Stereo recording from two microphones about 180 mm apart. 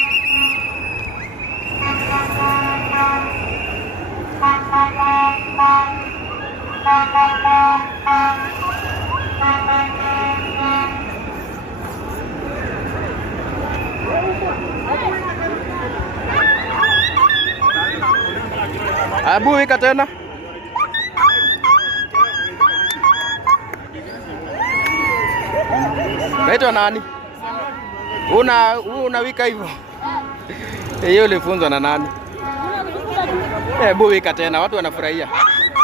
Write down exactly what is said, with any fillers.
Abu weka tena. Kaitwa nani? Una una wika hivyo. Hiyo ulifunzwa na nani? Hebu weka tena, watu wanafurahia.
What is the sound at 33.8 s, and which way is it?
Speech, 10° left (ahead or behind).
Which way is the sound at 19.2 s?
Centre (ahead or behind).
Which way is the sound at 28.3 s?
5° right (ahead or behind).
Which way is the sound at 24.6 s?
65° left (ahead or behind).